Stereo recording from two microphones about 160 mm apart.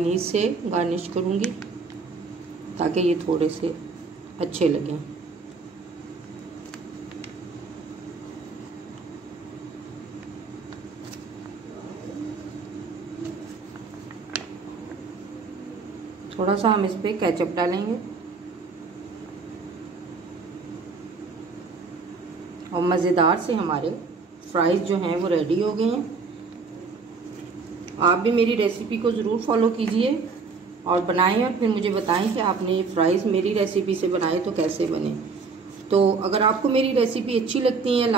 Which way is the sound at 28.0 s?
35° right (ahead or behind).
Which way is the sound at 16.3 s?
35° right (ahead or behind).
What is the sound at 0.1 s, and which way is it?
A woman's voice, 40° right (ahead or behind).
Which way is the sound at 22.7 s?
30° right (ahead or behind).